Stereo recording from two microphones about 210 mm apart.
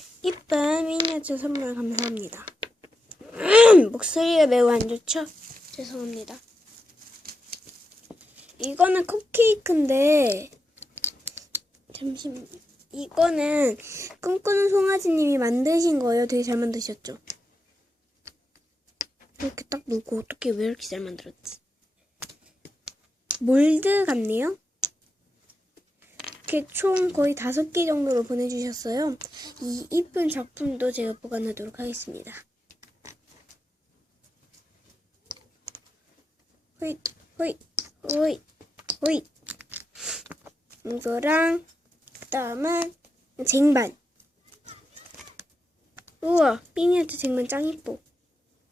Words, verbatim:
이쁜 미니어처 선물 감사합니다. 음, 목소리가 매우 안 좋죠? 죄송합니다. 이거는 컵케이크인데 잠시만. 이거는 꿈꾸는 송아지님이 만드신 거예요. 되게 잘 만드셨죠? 이렇게 딱 놓고 어떻게 왜 이렇게 잘 만들었지? 몰드 같네요? 이렇게 총 거의 다섯 개 정도로 보내주셨어요. 이 이쁜 작품도 제가 보관하도록 하겠습니다. 호잇, 호잇, 호잇, 호잇. 이거랑, 그 다음은, 쟁반. 우와, 미니어처 쟁반 짱 이뻐.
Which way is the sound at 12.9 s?
5° right (ahead or behind).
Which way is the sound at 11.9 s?
25° right (ahead or behind).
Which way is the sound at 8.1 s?
10° right (ahead or behind).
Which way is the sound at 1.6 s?
10° right (ahead or behind).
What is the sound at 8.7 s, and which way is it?
Speech, 10° right (ahead or behind).